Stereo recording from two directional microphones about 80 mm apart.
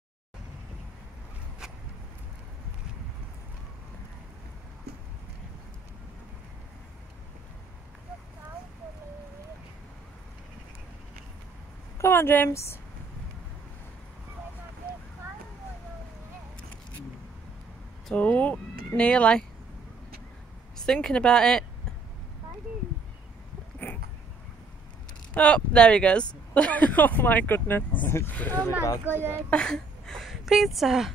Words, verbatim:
Come on, James. Oh, nearly. He's thinking about it. Oh, there he goes. Oh my goodness. Oh my goodness. Pizza.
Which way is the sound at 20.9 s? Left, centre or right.
Centre.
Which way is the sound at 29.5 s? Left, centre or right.
Centre.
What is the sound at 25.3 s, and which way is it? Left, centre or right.
Speech, centre.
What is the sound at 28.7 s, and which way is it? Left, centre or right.
Speech, left.